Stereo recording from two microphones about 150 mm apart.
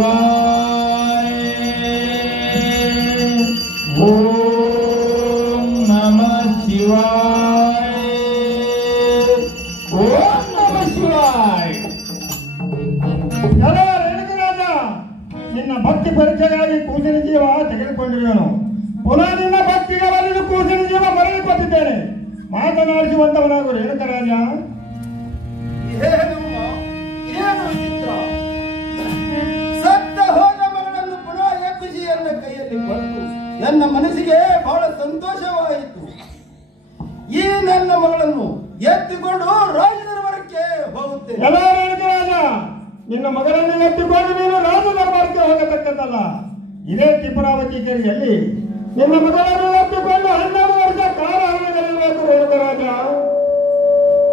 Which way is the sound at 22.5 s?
50° left (ahead or behind).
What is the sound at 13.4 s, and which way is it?
Music, 50° left (ahead or behind).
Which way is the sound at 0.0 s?
45° left (ahead or behind).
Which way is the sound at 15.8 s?
50° left (ahead or behind).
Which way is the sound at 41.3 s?
50° left (ahead or behind).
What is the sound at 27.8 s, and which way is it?
Music, 45° left (ahead or behind).